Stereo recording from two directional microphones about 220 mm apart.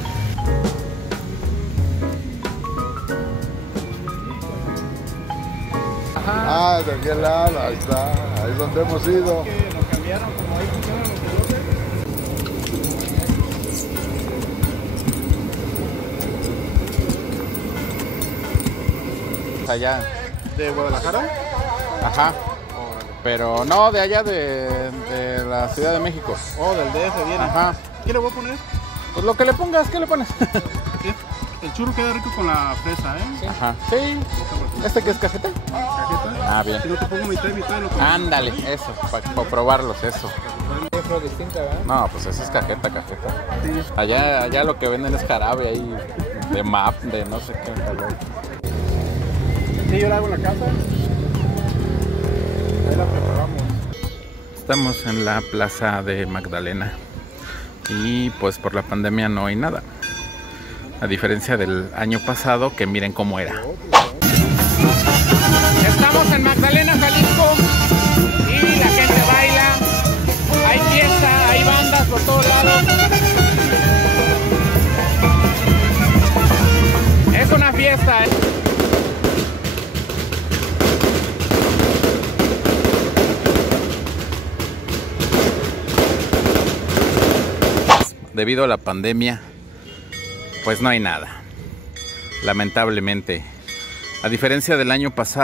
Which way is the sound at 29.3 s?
25° left (ahead or behind).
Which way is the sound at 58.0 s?
Centre (ahead or behind).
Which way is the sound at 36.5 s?
20° left (ahead or behind).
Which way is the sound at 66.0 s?
35° left (ahead or behind).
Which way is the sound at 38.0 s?
25° left (ahead or behind).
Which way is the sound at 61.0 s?
Centre (ahead or behind).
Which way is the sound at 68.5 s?
40° left (ahead or behind).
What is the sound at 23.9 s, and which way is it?
Speech, 20° left (ahead or behind).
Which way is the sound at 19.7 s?
20° left (ahead or behind).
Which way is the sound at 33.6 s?
25° left (ahead or behind).